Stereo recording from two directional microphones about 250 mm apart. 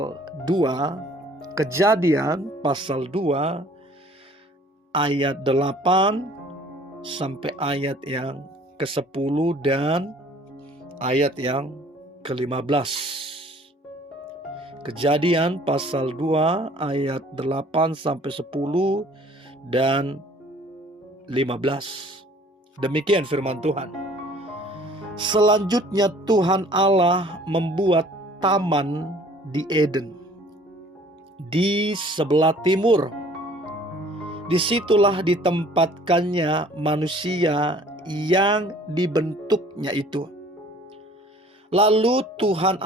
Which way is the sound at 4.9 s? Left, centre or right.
Centre.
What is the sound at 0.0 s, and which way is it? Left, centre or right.
Speech, centre.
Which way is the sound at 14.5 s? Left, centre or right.
Right.